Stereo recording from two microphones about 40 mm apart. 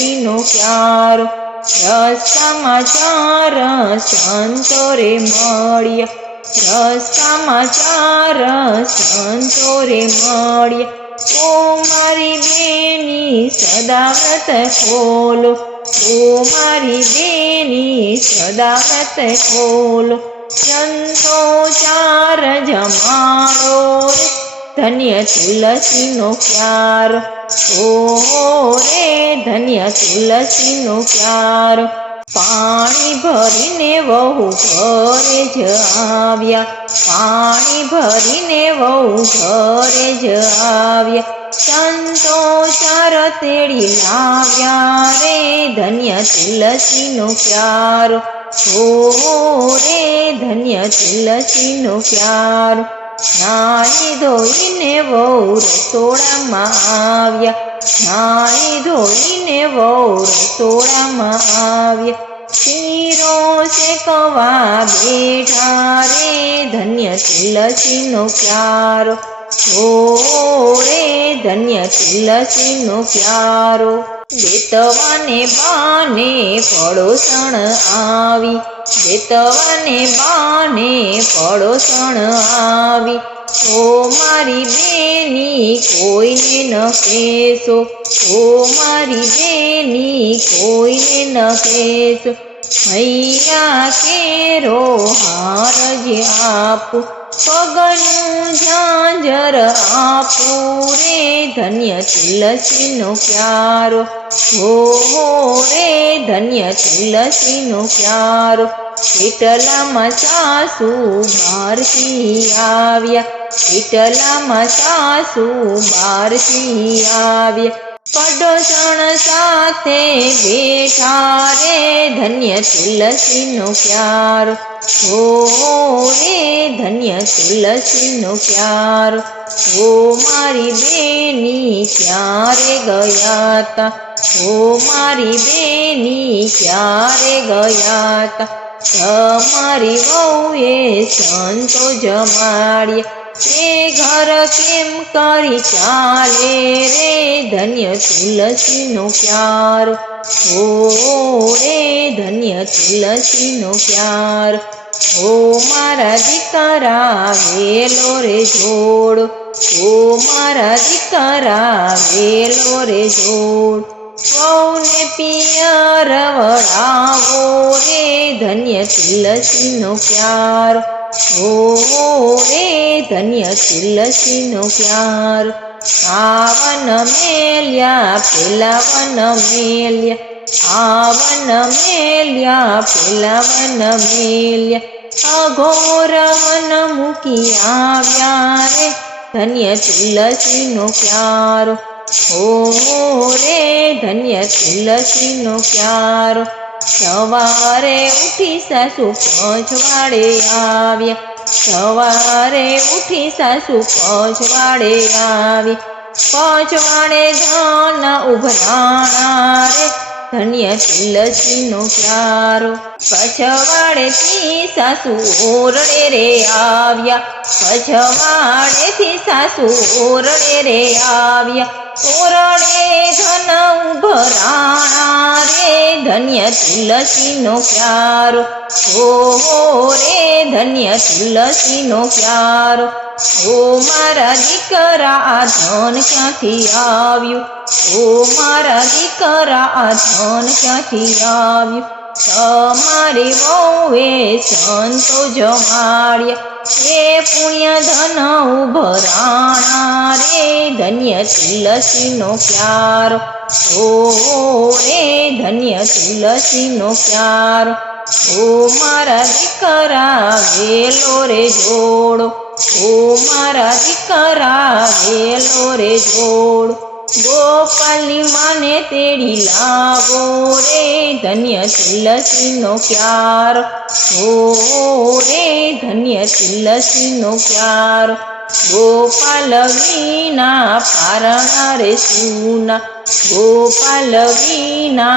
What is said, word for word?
નો ક્યારો રસ્તામાં ચાર સંતો રે મળ્યા રસ્તામાં ચાર સંતો રે મળ્યા ઓ મારી બેની સદાવ્રત ખોલો ઓ મારી બેની સદાવ્રત ખોલો સંતો ચાર જમાડો રે ધન્ય તુલસીનો ક્યારો ઓ રે ધન્ય તુલસીનો ક્યારો પાણી ભરીને વહુ ઘરે જ આવ્યા પાણી ભરીને વહુ ઘરે જ આવ્યા સંતો ચાર તેડી લાવ્યા રે ધન્ય તુલસીનો ક્યારો ઓ રે ધન્ય તુલસીનો ક્યારો નાહી ધોઈને વહુ રસોડામાં આવ્યા નાહી ધોઈને વહુ રસોડામાં આવ્યા શીરો શેકવા બેઠા રે ધન્ય તુલસીનો ક્યારો ઓ રે ધન્ય તુલસીનો ક્યારો બેતવાને બાને પડોસણ આવી બેતવાને બાને પડોસણ આવી ઓ મારી બેની કોઈને ન કહેશો ઓ મારી બેની કોઈને ન કહેશો હૈયા કેરો હાર જે આપું પગનું ઝાંઝર આપું રે ધન્ય તુલસીનો ક્યારો હો હો રે ધન્ય તુલસીનો ક્યારો એટલામાં સાસુ બહારથી આવ્યા એટલામાં સાસુ બહારથી આવ્યા પડોસણ સાથે બેઠા રે ધન્ય તુલસીનો ક્યારો હો રે ધન્ય તુલસીનો ક્યારો હો મારી બેની ક્યારે ગયા તા હો મારી બેની ક્યારે ગયા તા તમારી વહુએ સંતો જમાડ્યા તે ઘર કેમ કરી ચાલે રે ધન્ય તુલસીનો ક્યારો હો રે ધન્ય તુલસીનો ક્યારો હો મારા દીકરા વેલો રે જોડ હો મારા દીકરા વેલો રે જોડ વહુને પિયર વળાવો રે ધન્ય તુલસીનો ક્યારો હો રે ધન્ય તુલસીનો ક્યારો આ વન મેલ્યા પેલા વન મેલ્યા આ વન મેલ્યા પેલા વન મેલ્યા અઘોર વન મૂકી આવ્યા રે ધન્ય તુલસીનો ક્યારો હો રે ધન્ય તુલસીનો ક્યારો સવારે ઉઠી સાસુ પંચવાડે આવ્યા સવારે ઉઠી સાસુ પંચવાડે આવી પંચવાડે ધાન ઉભરાણા રે ધન્ય તુલસીનો ક્યારો પછવાડેથી સાસુ ઓરડે રે આવ્યા પછવાડેથી સાસુ ઓરડે રે આવ્યા ઓરડે ધન ઉભરાણા રે ધન્ય તુલસીનો ક્યારો હો રે ધન્ય તુલસીનો ક્યારો ઓ મારા દીકરા આ ધન ક્યાંથી આવ્યું ઓ મારા દીકરા આ ધન ક્યાંથી આવ્યું તમારી વહુએ સંતો જમાડ્યા એ પુણ્ય ધન ઉભરાણા રે ધન્ય તુલસીનો ક્યારો ઓ રે ધન્ય તુલસીનો ક્યારો ઓ મારા દીકરા વેલો રે જોડો ઓ મારા દીકરા વેલો રે જોડો ગોપાલની માને તેડી લાવો રે ધન્ય તુલસીનો ક્યારો હો રે ધન્ય તુલસીનો ક્યારો ગોપાલ વિના પારણા રે સુના ગોપાલ વિના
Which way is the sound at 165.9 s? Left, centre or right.
Right.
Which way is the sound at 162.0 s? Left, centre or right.
Centre.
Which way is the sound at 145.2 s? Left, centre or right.
Right.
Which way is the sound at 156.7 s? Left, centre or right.
Right.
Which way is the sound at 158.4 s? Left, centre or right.
Centre.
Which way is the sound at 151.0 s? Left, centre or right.
Centre.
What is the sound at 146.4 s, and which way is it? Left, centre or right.
Music, right.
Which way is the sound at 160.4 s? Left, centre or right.
Right.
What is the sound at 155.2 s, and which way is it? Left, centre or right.
Music, centre.